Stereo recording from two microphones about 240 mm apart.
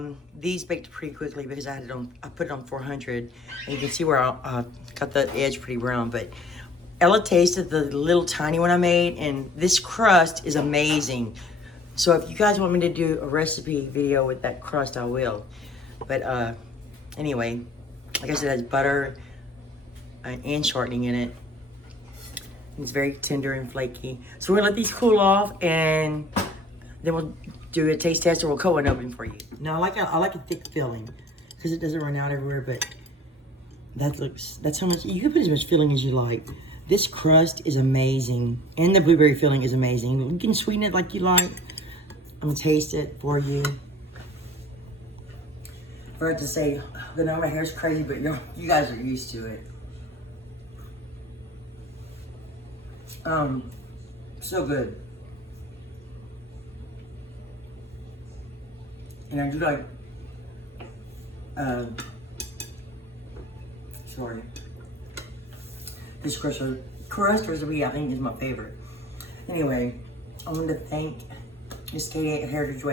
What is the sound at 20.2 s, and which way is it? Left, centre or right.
Speech, centre.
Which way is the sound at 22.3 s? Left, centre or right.
Centre.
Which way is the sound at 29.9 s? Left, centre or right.
Right.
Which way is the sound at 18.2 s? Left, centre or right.
Centre.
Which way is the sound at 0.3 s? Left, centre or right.
Centre.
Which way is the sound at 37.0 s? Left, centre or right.
Right.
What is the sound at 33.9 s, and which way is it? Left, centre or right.
Speech, right.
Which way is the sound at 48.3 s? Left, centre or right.
Right.